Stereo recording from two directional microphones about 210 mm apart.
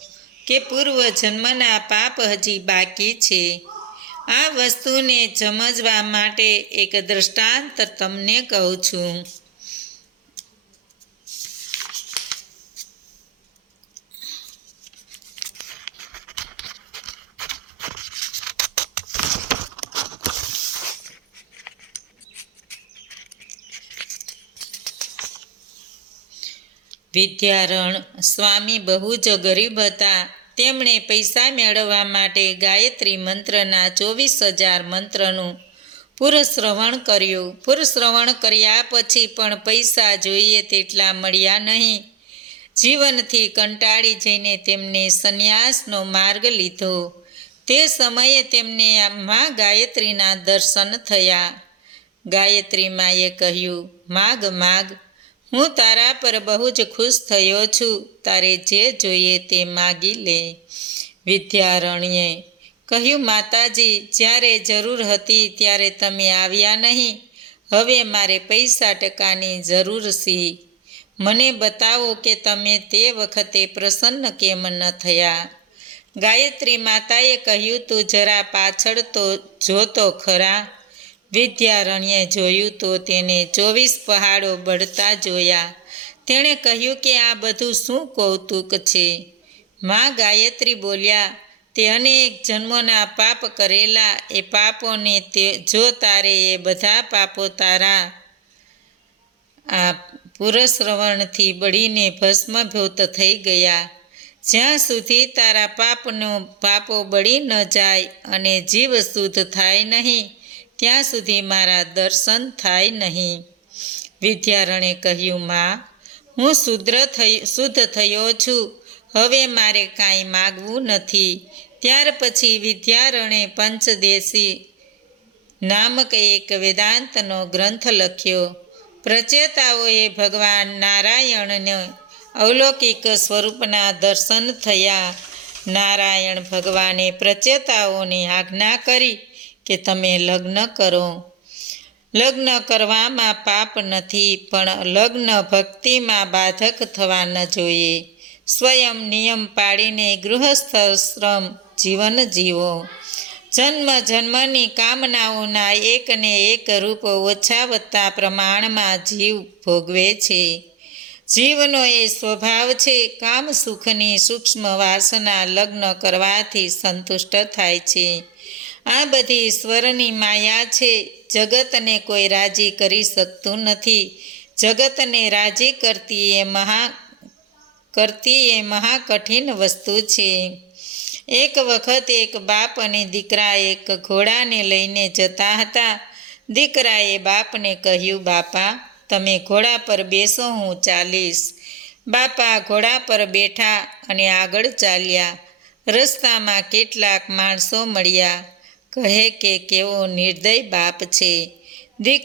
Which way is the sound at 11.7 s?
20° right (ahead or behind).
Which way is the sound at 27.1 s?
30° right (ahead or behind).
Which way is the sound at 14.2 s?
40° right (ahead or behind).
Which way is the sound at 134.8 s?
30° right (ahead or behind).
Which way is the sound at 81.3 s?
30° right (ahead or behind).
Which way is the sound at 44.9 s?
25° right (ahead or behind).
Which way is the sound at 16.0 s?
5° right (ahead or behind).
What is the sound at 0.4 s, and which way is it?
Speech, 45° right (ahead or behind).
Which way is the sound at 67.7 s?
25° right (ahead or behind).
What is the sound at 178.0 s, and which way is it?
A woman's voice, 35° right (ahead or behind).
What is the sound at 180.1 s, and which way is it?
A woman's voice, 35° right (ahead or behind).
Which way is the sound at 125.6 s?
35° right (ahead or behind).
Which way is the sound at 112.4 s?
30° right (ahead or behind).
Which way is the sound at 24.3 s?
Centre (ahead or behind).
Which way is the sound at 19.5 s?
15° right (ahead or behind).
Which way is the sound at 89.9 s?
30° right (ahead or behind).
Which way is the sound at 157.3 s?
30° right (ahead or behind).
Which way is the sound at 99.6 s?
35° right (ahead or behind).